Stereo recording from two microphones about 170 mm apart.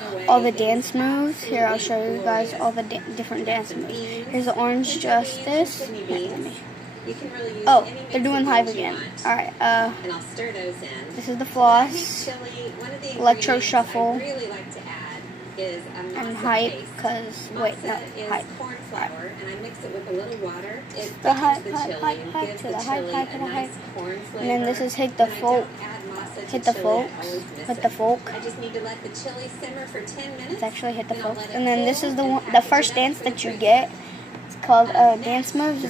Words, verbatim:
all the dance moves. Here, I'll show you guys all the da different dance moves. Here's the Orange Justice. Oh, they're doing Hive again. Alright, uh, this is the Floss, Electro Shuffle, and Hype, because, wait, no, Hype. Right. The Hype, Hype, Hype, Hype, to the Hype, Hype, to the Hype. And then this is Hit the Folk, Hit the Folks, Hit the Folk. It's actually Hit the Folks. And then this is the one, the first dance that you get. It's called uh, Dance Moves.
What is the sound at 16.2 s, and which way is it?
Speech, 15° left (ahead or behind).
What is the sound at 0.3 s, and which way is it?
Speech, 25° left (ahead or behind).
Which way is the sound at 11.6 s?
25° left (ahead or behind).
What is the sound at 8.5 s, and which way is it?
A woman's voice, 15° left (ahead or behind).